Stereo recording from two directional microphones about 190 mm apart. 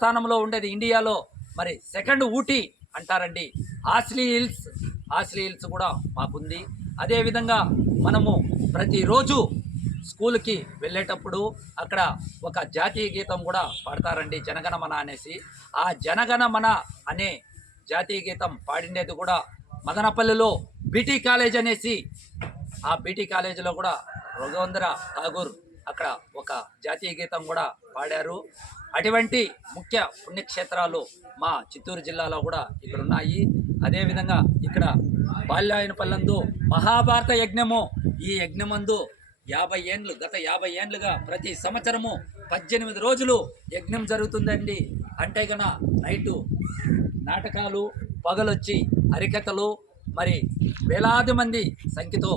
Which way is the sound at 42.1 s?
45° left (ahead or behind).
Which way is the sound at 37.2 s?
25° left (ahead or behind).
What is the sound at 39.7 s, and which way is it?
Speech, 60° left (ahead or behind).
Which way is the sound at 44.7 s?
20° right (ahead or behind).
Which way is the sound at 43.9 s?
10° left (ahead or behind).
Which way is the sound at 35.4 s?
5° left (ahead or behind).